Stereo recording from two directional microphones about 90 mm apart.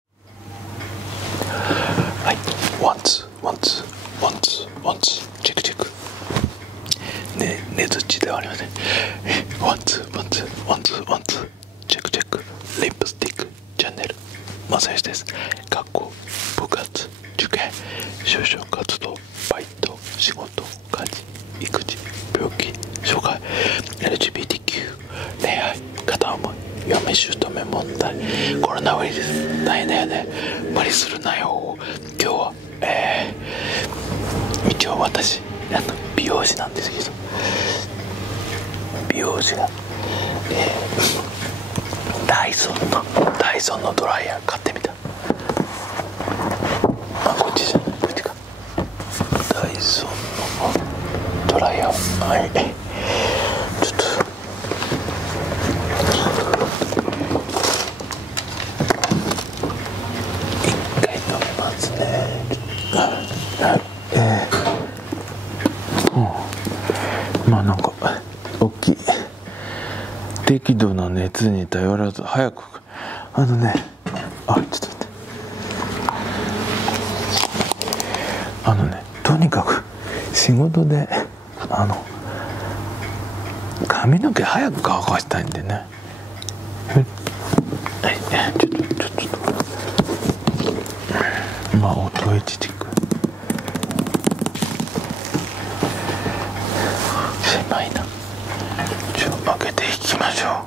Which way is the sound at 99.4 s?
5° left (ahead or behind).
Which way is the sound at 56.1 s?
50° left (ahead or behind).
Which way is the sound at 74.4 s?
40° left (ahead or behind).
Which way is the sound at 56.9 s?
25° left (ahead or behind).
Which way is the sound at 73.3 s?
30° left (ahead or behind).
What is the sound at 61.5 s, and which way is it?
Whispering, 35° left (ahead or behind).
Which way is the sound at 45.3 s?
35° left (ahead or behind).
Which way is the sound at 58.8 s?
50° left (ahead or behind).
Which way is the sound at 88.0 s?
15° left (ahead or behind).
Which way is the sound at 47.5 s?
15° left (ahead or behind).